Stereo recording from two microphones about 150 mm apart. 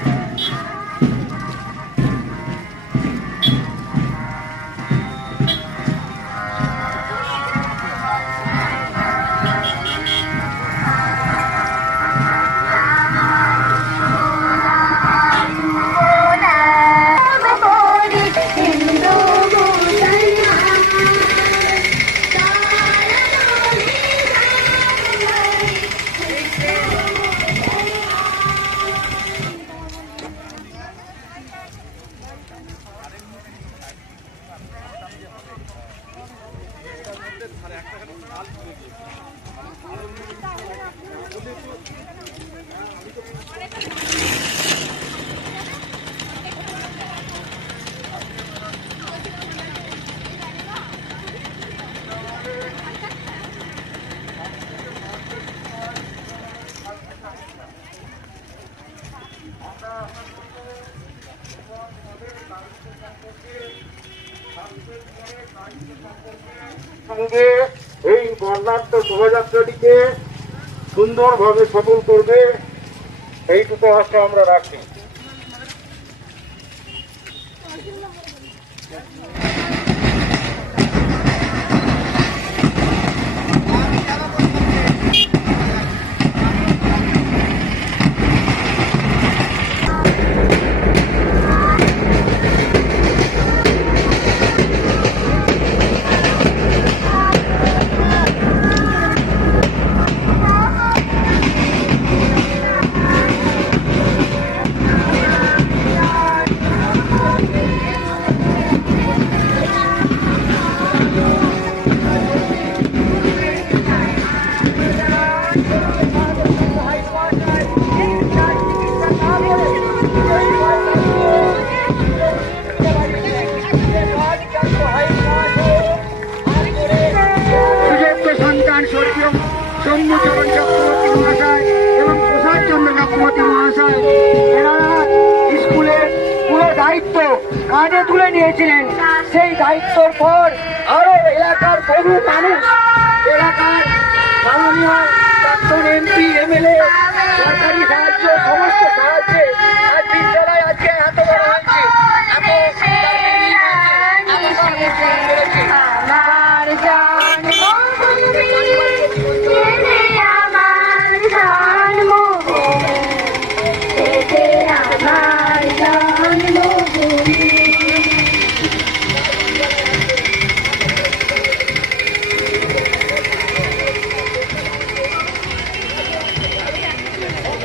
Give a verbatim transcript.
সঙ্গে এই বর্ণাঢ্য শোভাযাত্রাটিকে সুন্দরভাবে সফল করবে এইটুকু আশা আমরা রাখি। সম্মুচরণ চক্রবর্তী মহাশয় এবং প্রসাদ চন্দ্র চক্রবর্তী মহাশয় এনারা স্কুলের পুরো দায়িত্ব কাঁধে তুলে নিয়েছিলেন। সেই দায়িত্বর পর আরো এলাকার বহু মানুষ, এলাকার মাননীয় প্রাক্তন এমপি এমএলএ সরকারি সাহায্য সমস্ত সাহায্যে আজ বিদ্যালয় আজকে এত বড় হয়েছে, এত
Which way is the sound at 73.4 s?
80° right.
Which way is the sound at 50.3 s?
35° right (ahead or behind).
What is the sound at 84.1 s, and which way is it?
Music, 10° right (ahead or behind).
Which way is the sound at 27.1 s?
55° right (ahead or behind).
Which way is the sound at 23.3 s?
90° right.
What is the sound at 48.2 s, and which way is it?
Engine knocking, 35° right (ahead or behind).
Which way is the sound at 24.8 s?
60° right (ahead or behind).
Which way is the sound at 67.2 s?
5° right (ahead or behind).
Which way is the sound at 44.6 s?
40° right (ahead or behind).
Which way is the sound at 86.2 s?
10° right (ahead or behind).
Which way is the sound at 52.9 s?
35° right (ahead or behind).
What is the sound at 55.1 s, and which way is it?
Vehicle, 30° right (ahead or behind).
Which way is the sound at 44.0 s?
40° right (ahead or behind).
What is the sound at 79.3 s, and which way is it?
Vehicle, 10° right (ahead or behind).